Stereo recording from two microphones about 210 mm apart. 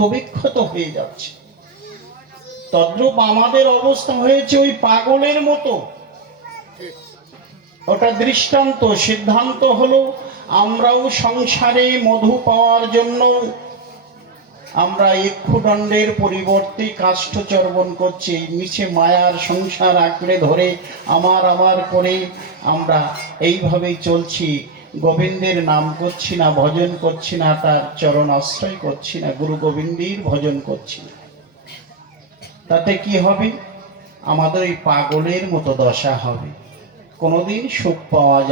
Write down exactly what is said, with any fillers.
অবিক্ষত হয়ে যাচ্ছে। তদ্রূপ আমাদের অবস্থা হয়েছে ওই পাগলের মতো। ওটা দৃষ্টান্ত। সিদ্ধান্ত হলো আমরাও সংসারে মধু পাওয়ার জন্য আমরা ইক্ষুদণ্ডের পরিবর্তে কাষ্ঠ চর্বণ করছি। মিছে মায়ার সংসার আঁকড়ে ধরে আমার আমার করে আমরা এইভাবেই চলছি। গোবিন্দের নাম করছি না, ভজন করছি না, তার চরণ আশ্রয় করছি না, গুরু গোবিন্দের ভজন করছি না। তাতে কি হবে? আমাদের এই পাগলের মতো দশা হবে, কোনোদিন সুখ পাওয়া যায়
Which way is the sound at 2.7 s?
45° right (ahead or behind).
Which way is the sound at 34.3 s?
45° right (ahead or behind).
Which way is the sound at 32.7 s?
45° right (ahead or behind).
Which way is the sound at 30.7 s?
45° right (ahead or behind).